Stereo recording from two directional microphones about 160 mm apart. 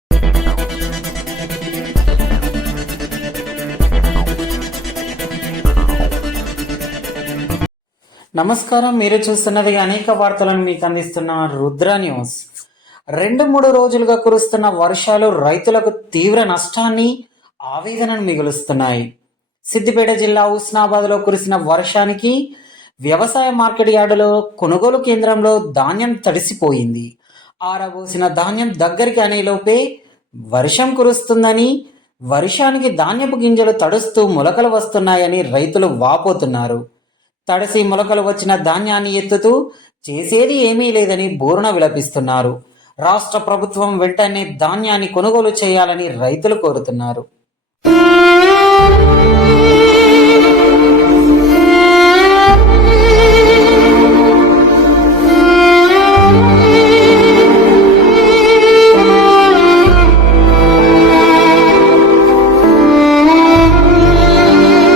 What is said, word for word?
నమస్కారం, మీరు చూస్తున్నది అనేక వార్తలను మీకు అందిస్తున్న రుద్ర న్యూస్. రెండు మూడు రోజులుగా కురుస్తున్న వర్షాలు రైతులకు తీవ్ర నష్టాన్ని, ఆవేదనను మిగులుస్తున్నాయి. సిద్దిపేట జిల్లా హుస్నాబాద్లో కురిసిన వర్షానికి వ్యవసాయ మార్కెట్ యార్డులో కొనుగోలు కేంద్రంలో ధాన్యం తడిసిపోయింది. ఆరబోసిన ధాన్యం దగ్గరికి అనేలోపే వర్షం కురుస్తుందని, వర్షానికి ధాన్యపు గింజలు తడుస్తూ మొలకలు వస్తున్నాయని రైతులు వాపోతున్నారు. తడిసి మొలకలు వచ్చిన ధాన్యాన్ని ఎత్తుతూ చేసేది ఏమీ లేదని బోరున విలపిస్తున్నారు. రాష్ట్ర ప్రభుత్వం వెంటనే ధాన్యాన్ని కొనుగోలు చేయాలని రైతులు కోరుతున్నారు.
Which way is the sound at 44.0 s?
30° left (ahead or behind).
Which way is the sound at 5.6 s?
Centre (ahead or behind).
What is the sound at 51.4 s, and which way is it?
Music, centre (ahead or behind).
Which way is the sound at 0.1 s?
Centre (ahead or behind).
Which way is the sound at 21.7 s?
30° left (ahead or behind).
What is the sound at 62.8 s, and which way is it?
Music, centre (ahead or behind).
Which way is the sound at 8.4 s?
30° left (ahead or behind).